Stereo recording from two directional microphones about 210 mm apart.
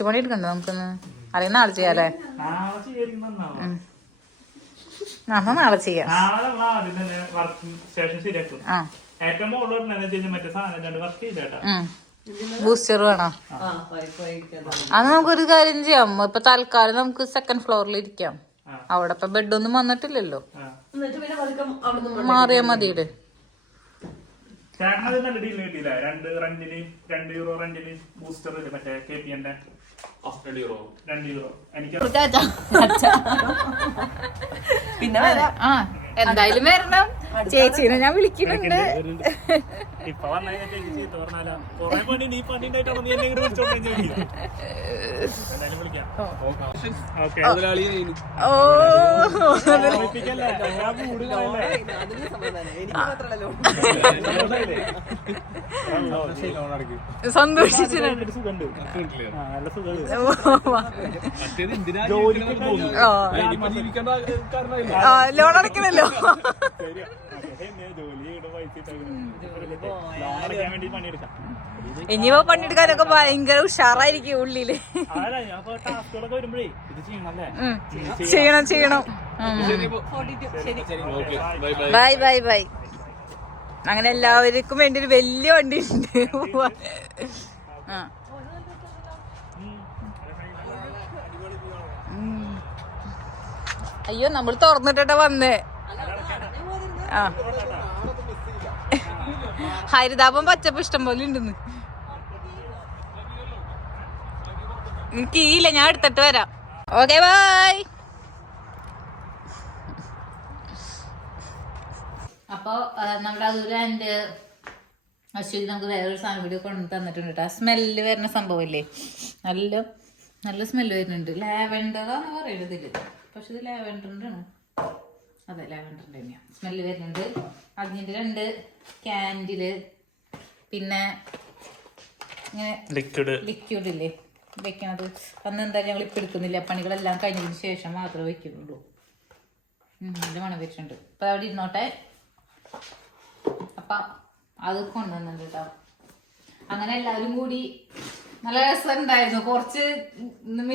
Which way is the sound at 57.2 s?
5° right (ahead or behind).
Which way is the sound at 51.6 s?
5° right (ahead or behind).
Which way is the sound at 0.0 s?
15° right (ahead or behind).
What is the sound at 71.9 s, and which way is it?
Speech, 10° right (ahead or behind).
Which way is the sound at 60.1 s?
10° right (ahead or behind).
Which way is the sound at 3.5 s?
10° right (ahead or behind).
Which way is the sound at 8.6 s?
15° right (ahead or behind).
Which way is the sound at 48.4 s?
10° right (ahead or behind).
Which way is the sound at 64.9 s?
15° right (ahead or behind).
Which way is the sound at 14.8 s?
15° right (ahead or behind).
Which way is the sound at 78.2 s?
10° right (ahead or behind).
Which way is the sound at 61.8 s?
50° right (ahead or behind).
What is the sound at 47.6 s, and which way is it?
Speech, 35° right (ahead or behind).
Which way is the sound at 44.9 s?
10° left (ahead or behind).